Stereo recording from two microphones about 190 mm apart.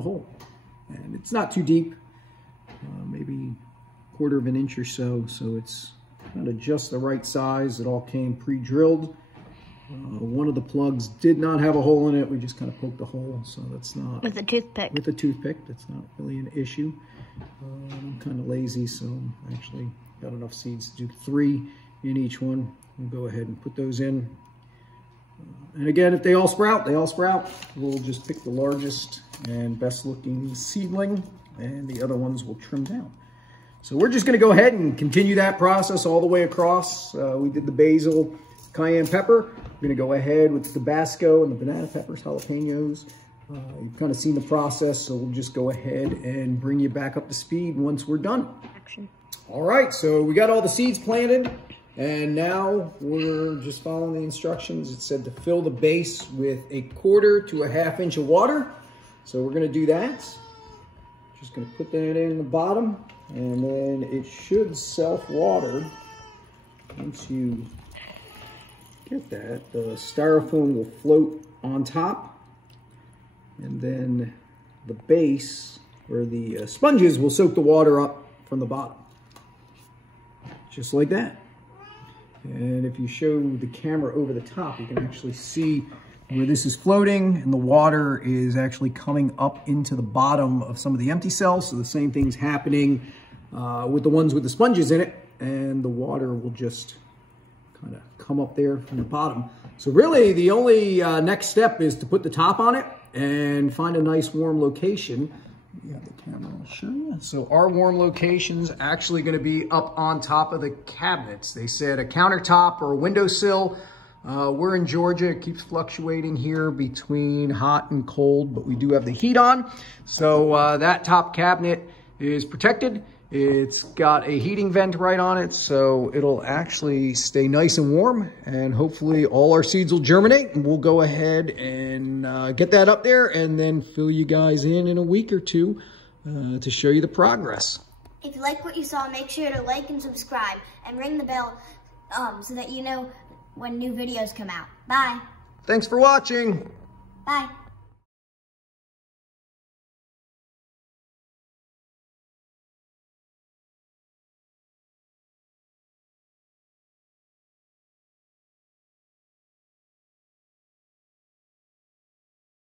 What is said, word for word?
hole. And it's not too deep, uh, maybe a quarter of an inch or so, so it's kind of just the right size. It all came pre-drilled. Uh, one of the plugs did not have a hole in it. We just kind of poked a hole, so that's not... With a toothpick. With a toothpick. That's not really an issue. Uh, I'm kind of lazy, so I actually got enough seeds to do three in each one. We'll go ahead and put those in. Uh, and again, if they all sprout, they all sprout. We'll just pick the largest and best looking seedling, and the other ones will trim down. So we're just going to go ahead and continue that process all the way across. Uh, we did the basil, cayenne pepper. We're going to go ahead with the Tabasco and the banana peppers, jalapenos. Uh, you've kind of seen the process, so we'll just go ahead and bring you back up to speed once we're done. Action. All right, so we got all the seeds planted, and now we're just following the instructions. It said to fill the base with a quarter to a half inch of water. So we're going to do that. Just going to put that in the bottom, and then it should self-water once you get that. The styrofoam will float on top, and then the base, or the uh, sponges, will soak the water up from the bottom. Just like that. And if you show the camera over the top, you can actually see where this is floating, and the water is actually coming up into the bottom of some of the empty cells. So the same thing's happening uh, with the ones with the sponges in it, and the water will just kind of come up there from the bottom. So really the only uh, next step is to put the top on it and find a nice warm location. Yeah, the camera will show you. So our warm location's actually going to be up on top of the cabinets. They said a countertop or a windowsill. Uh, we're in Georgia. It keeps fluctuating here between hot and cold, but we do have the heat on. So uh, that top cabinet is protected. It's got a heating vent right on it, so it'll actually stay nice and warm, and hopefully all our seeds will germinate, and we'll go ahead and uh, get that up there and then fill you guys in in a week or two uh, to show you the progress. If you like what you saw, make sure to like and subscribe and ring the bell um, so that you know when new videos come out. Bye. Thanks for watching. Bye.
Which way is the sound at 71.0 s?
20° right (ahead or behind).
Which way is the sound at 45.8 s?
10° left (ahead or behind).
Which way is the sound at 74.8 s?
5° left (ahead or behind).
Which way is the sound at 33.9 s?
10° left (ahead or behind).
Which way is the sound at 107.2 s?
55° left (ahead or behind).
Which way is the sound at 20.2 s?
10° left (ahead or behind).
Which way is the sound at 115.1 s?
20° left (ahead or behind).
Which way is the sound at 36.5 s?
10° left (ahead or behind).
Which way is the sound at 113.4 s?
15° left (ahead or behind).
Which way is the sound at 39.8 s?
10° left (ahead or behind).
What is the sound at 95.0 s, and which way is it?
Speech, 15° left (ahead or behind).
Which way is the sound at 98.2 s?
10° left (ahead or behind).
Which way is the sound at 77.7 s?
5° right (ahead or behind).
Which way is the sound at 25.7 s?
5° left (ahead or behind).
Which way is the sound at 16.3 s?
5° left (ahead or behind).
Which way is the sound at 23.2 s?
Centre (ahead or behind).